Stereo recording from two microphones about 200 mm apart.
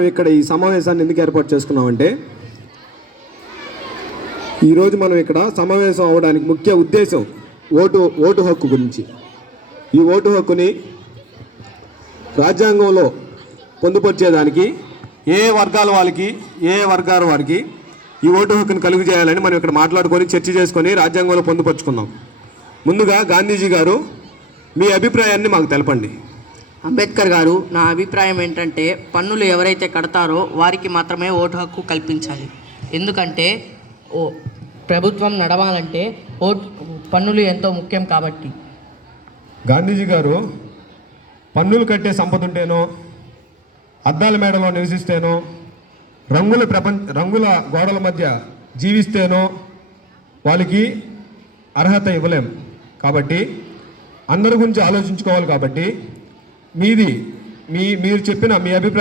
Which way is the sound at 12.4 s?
45° right (ahead or behind).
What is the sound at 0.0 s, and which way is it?
A man's voice, 45° right (ahead or behind).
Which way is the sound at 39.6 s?
45° right (ahead or behind).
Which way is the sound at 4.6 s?
45° right (ahead or behind).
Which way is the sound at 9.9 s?
45° right (ahead or behind).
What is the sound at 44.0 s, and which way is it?
A man's voice, 45° right (ahead or behind).